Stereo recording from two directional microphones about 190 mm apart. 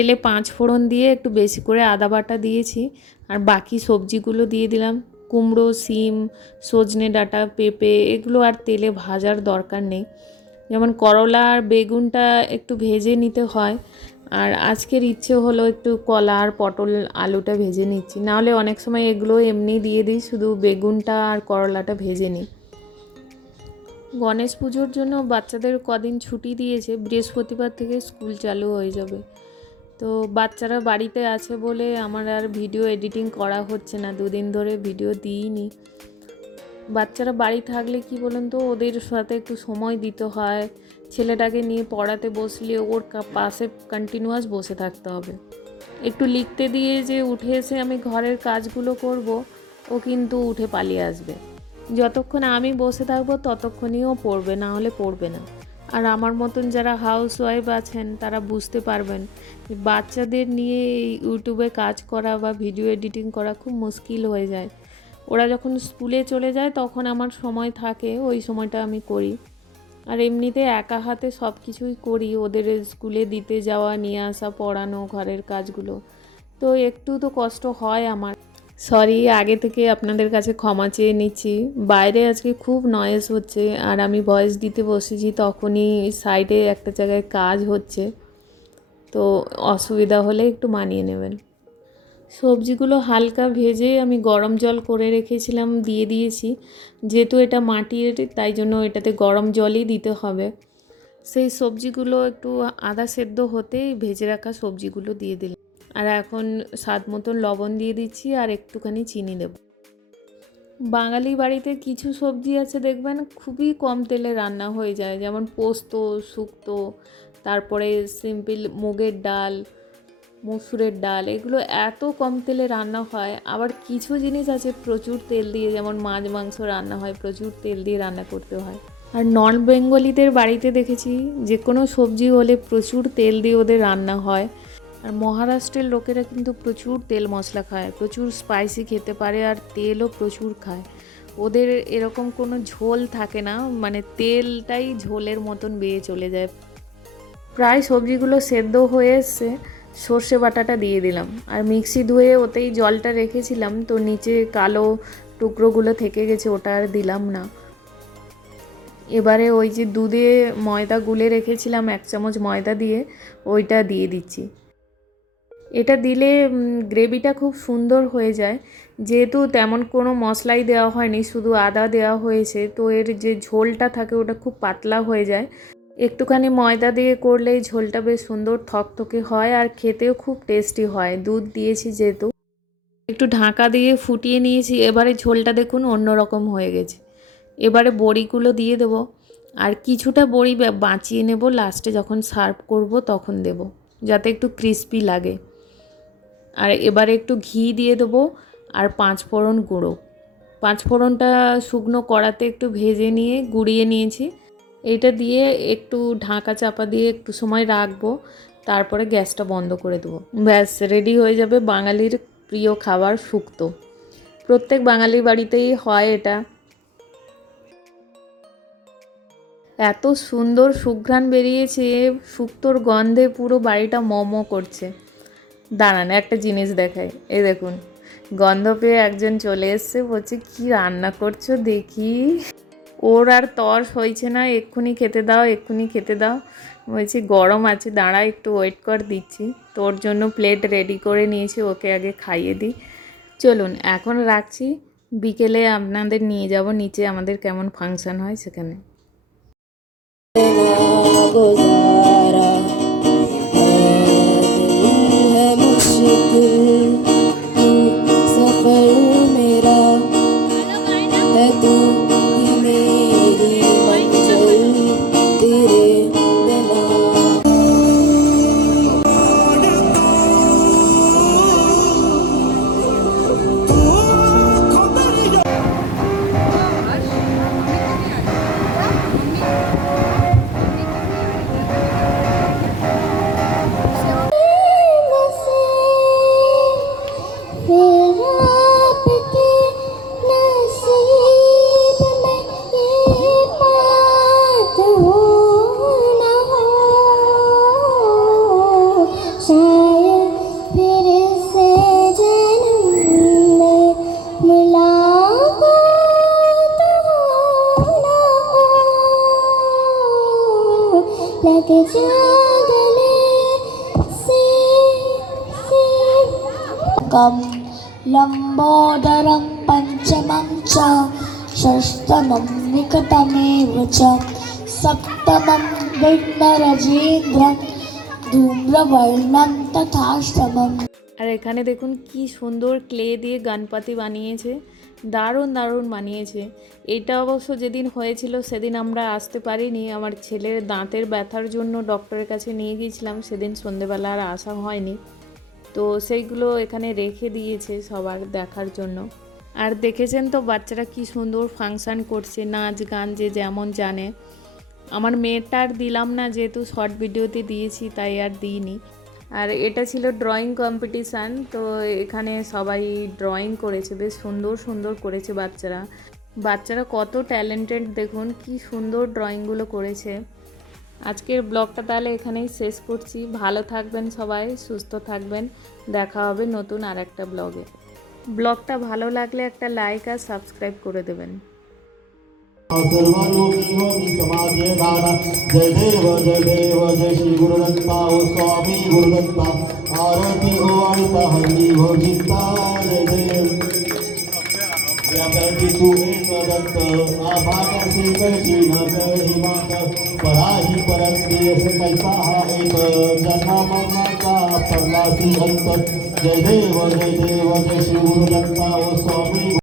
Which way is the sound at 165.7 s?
20° left (ahead or behind).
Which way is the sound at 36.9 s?
30° left (ahead or behind).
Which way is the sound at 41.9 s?
25° left (ahead or behind).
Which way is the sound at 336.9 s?
30° left (ahead or behind).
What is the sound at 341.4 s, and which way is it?
A woman's voice, 20° left (ahead or behind).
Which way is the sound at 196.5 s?
35° left (ahead or behind).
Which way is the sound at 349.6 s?
35° left (ahead or behind).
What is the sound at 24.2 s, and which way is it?
Speech, 30° left (ahead or behind).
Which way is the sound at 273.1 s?
55° left (ahead or behind).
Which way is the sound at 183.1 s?
35° left (ahead or behind).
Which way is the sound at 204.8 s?
25° left (ahead or behind).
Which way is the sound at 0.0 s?
35° left (ahead or behind).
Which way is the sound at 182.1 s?
15° left (ahead or behind).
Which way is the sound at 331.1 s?
30° left (ahead or behind).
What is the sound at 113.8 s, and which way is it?
A woman's voice, 30° left (ahead or behind).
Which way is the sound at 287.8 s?
25° left (ahead or behind).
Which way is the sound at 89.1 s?
25° left (ahead or behind).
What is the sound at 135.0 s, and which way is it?
A woman's voice, 45° left (ahead or behind).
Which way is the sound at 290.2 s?
25° left (ahead or behind).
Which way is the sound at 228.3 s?
20° left (ahead or behind).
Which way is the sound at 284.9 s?
25° left (ahead or behind).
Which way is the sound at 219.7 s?
25° left (ahead or behind).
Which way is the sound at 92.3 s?
25° left (ahead or behind).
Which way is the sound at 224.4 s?
20° left (ahead or behind).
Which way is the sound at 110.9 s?
35° left (ahead or behind).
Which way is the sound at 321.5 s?
20° left (ahead or behind).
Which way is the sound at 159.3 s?
20° left (ahead or behind).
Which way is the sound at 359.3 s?
20° left (ahead or behind).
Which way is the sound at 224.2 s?
5° left (ahead or behind).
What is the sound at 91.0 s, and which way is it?
Music, 30° left (ahead or behind).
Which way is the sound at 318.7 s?
25° left (ahead or behind).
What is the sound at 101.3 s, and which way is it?
Speech, 35° left (ahead or behind).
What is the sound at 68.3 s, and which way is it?
A woman's voice, 25° left (ahead or behind).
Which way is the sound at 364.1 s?
20° left (ahead or behind).